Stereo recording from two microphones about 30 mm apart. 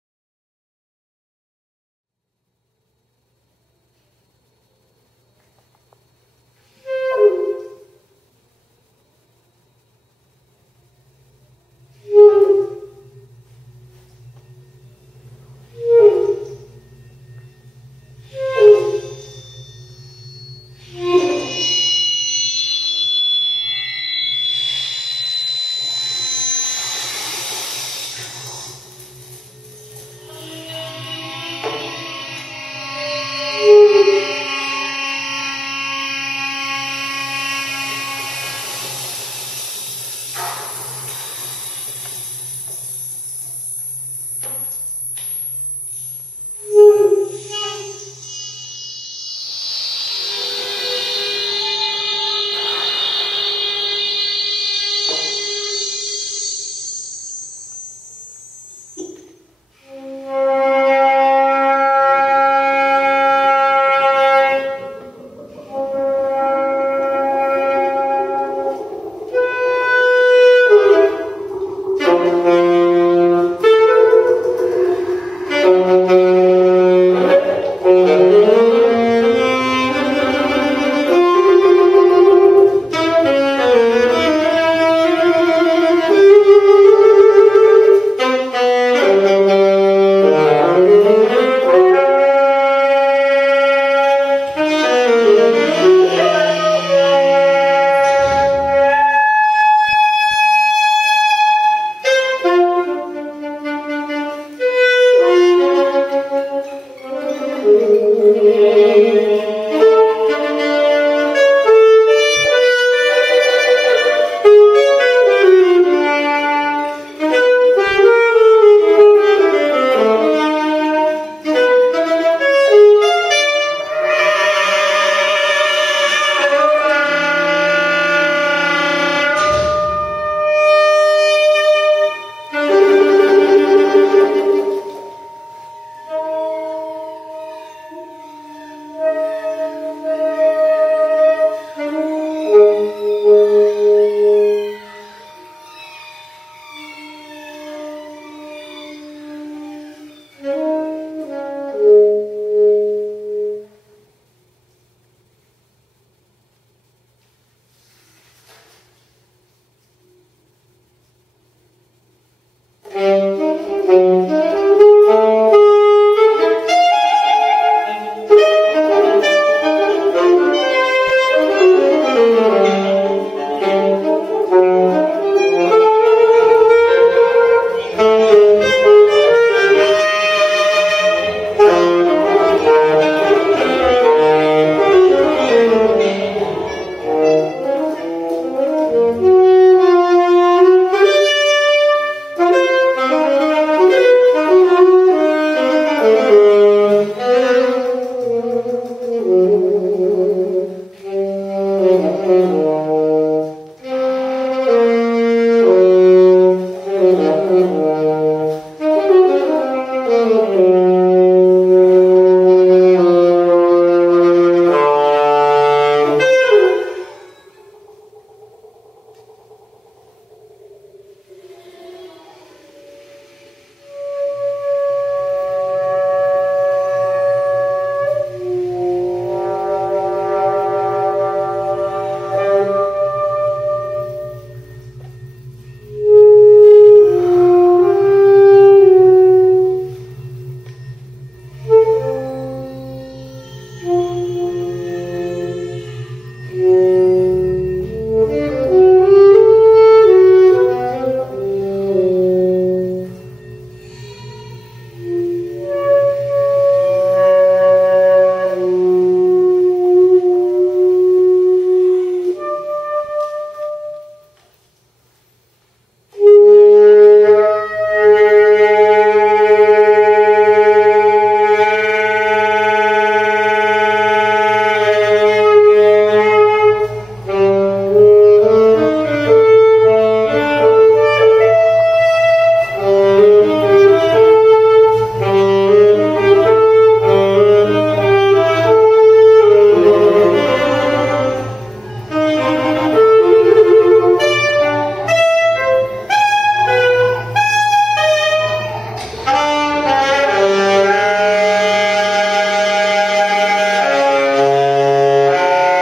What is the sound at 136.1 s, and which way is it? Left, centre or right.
Music, centre.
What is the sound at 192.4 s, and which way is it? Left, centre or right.
Saxophone, centre.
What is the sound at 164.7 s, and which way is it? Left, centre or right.
Saxophone, centre.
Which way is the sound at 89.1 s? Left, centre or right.
Centre.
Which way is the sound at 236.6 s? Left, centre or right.
Centre.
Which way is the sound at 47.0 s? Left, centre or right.
Centre.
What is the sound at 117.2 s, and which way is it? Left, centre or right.
Violin, centre.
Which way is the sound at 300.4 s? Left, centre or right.
Centre.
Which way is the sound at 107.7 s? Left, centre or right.
Centre.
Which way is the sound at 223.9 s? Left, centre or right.
Centre.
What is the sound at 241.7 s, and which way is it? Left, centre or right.
Music, centre.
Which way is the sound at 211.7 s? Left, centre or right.
Centre.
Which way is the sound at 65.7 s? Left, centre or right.
Centre.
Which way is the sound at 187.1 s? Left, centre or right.
Centre.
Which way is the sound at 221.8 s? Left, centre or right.
Centre.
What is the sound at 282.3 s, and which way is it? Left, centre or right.
Music, centre.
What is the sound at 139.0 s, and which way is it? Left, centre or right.
Music, centre.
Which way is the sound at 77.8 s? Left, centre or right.
Centre.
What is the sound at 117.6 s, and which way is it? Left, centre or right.
Music, centre.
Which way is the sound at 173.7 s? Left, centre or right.
Centre.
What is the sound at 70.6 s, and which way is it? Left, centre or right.
Music, centre.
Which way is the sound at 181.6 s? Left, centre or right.
Centre.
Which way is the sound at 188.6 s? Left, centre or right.
Centre.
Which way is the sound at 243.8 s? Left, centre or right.
Centre.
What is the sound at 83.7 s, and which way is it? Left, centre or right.
Music, centre.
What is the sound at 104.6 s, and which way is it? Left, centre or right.
Music, centre.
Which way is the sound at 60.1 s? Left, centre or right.
Centre.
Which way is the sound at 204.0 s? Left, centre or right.
Centre.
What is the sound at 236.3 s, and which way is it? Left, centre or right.
Singing bowl, centre.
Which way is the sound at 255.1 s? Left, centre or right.
Centre.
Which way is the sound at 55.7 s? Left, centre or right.
Centre.